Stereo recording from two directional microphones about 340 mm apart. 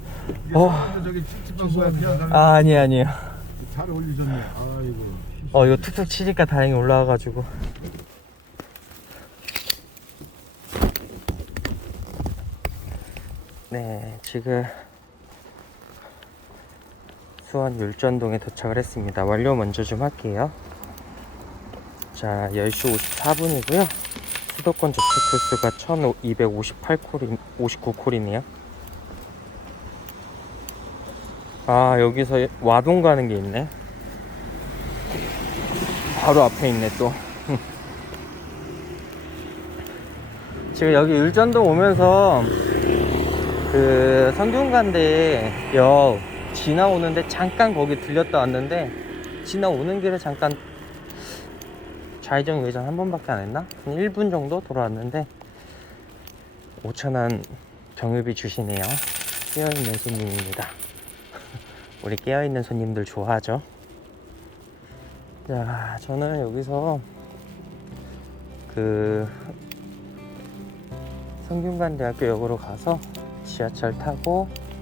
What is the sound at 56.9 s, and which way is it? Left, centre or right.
Speech, centre.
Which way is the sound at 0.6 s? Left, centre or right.
Centre.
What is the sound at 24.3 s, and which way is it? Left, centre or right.
Keys jangling, centre.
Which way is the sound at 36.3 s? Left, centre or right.
Centre.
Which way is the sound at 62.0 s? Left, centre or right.
Centre.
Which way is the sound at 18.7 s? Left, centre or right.
Centre.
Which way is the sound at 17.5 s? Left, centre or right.
Centre.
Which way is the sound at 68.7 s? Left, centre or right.
Centre.